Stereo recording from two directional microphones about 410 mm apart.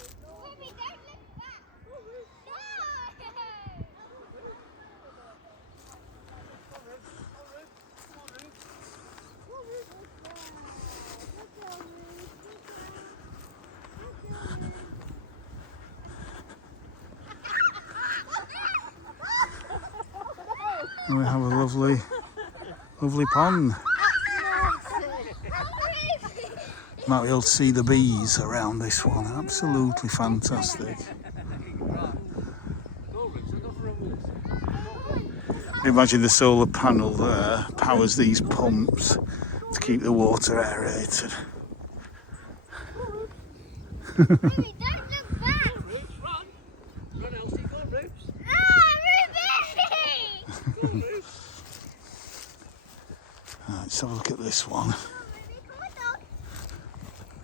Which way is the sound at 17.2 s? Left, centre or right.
Right.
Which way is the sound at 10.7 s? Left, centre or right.
Centre.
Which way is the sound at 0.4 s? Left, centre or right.
Centre.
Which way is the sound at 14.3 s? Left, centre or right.
Centre.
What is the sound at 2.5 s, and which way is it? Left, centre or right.
Children playing, centre.